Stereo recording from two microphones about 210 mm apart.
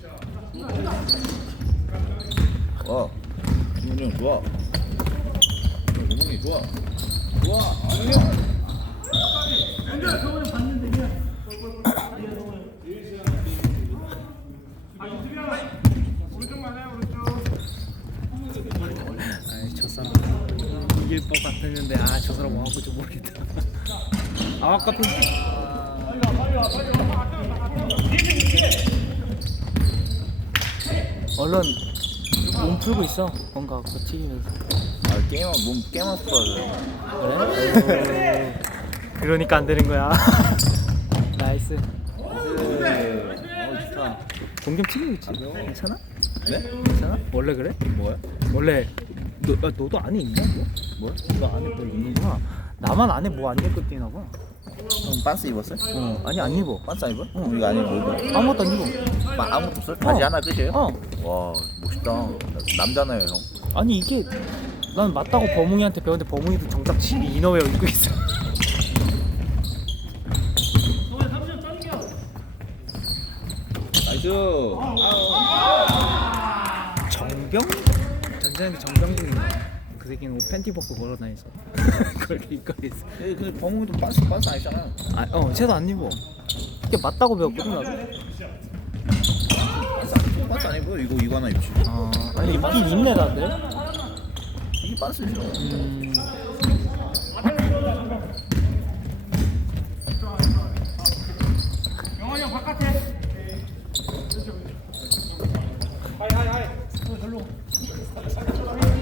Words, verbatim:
와, 김훈이 형 좋아. 노봉이 좋아. 좋아. 연결 저번에 봤는데 그냥. 오른쪽만 해, 오른쪽. 아이, 저 사람 이길 것 같았는데 아, 저 사람 뭐 하고 좀 모르겠다. 아, 아깝다. 빨리 와, 빨리 와, 빨리 와. 얼른 몸 풀고 있어. 뭔가 그거 튀기면서. 아, 게임만 몸 게임만 풀어줘. 그래? 그러니까 안 되는 거야. 나이스. 네. 어, 좋다. 공격 튀기겠지. 괜찮아? 네? 괜찮아? 원래 그래? 뭐야? 원래 너 아, 너도 안에 있냐? 뭐? 뭐야? 너 안에 뭐 있는구나. 나만 안에 뭐 안 입고 뛰나 봐. 형 반스 입었어요? 어. 아니 안 입어. 반스 안 입어? 어. 이거 안에 뭐 입어? 아무것도 안 입어. 아, 아무것도 없어? 바지 어. 하나 끝이에요? 어. 와, 멋있다. 남자네요, 형. 아니 이게 난 맞다고 버뭉이한테 배웠는데 버뭉이도 정작 이너웨어 입고 있어. 나이스. 정병? 전자인데 정병 그 새끼는 옷 팬티 벗고 걸어다니서 그렇게 입고 있어. 예, 근데 버뭉이도 반스 반스 아니잖아. 아, 어, 쟤도 안 입어. 이게 맞다고 배웠거든 나도. 반스 안 입어? 이거 이거 하나 입지. 아, 아니 입긴 입네 다들. 이게 반스죠. 음. 영환이 형 바깥에. 하이 하이 하이. 절로.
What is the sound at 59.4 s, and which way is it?
Speech, 20° left (ahead or behind).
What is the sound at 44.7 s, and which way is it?
Speech, 45° left (ahead or behind).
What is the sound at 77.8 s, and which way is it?
Basketball bounce, 30° right (ahead or behind).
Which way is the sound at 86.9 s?
15° left (ahead or behind).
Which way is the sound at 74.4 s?
55° left (ahead or behind).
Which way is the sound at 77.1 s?
35° left (ahead or behind).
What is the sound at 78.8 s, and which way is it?
Speech, 30° right (ahead or behind).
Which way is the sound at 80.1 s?
60° left (ahead or behind).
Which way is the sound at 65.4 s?
25° right (ahead or behind).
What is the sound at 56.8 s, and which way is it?
Speech, 20° left (ahead or behind).